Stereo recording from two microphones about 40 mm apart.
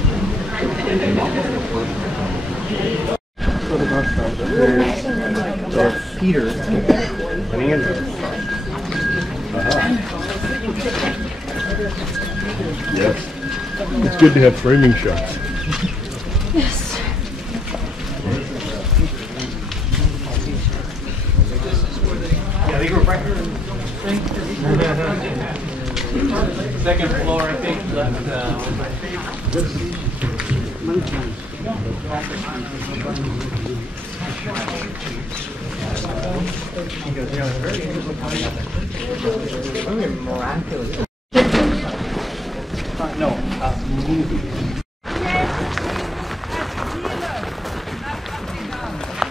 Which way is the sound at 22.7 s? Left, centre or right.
Centre.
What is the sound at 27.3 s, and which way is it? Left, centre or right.
Speech, right.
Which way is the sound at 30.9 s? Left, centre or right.
Right.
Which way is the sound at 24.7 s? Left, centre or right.
Right.